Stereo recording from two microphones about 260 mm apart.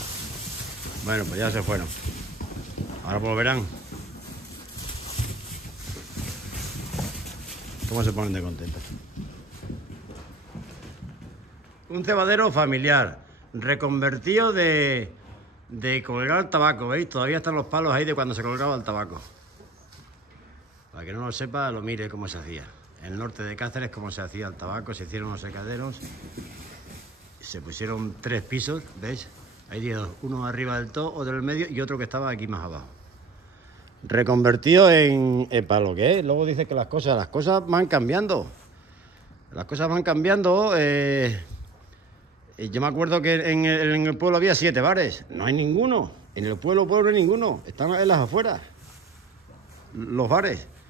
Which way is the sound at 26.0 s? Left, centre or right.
Right.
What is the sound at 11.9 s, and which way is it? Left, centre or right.
A man's voice, centre.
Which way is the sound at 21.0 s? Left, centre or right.
Centre.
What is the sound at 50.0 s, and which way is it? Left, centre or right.
A man's voice, centre.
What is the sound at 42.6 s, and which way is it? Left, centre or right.
A man's voice, centre.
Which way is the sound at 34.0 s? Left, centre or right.
Centre.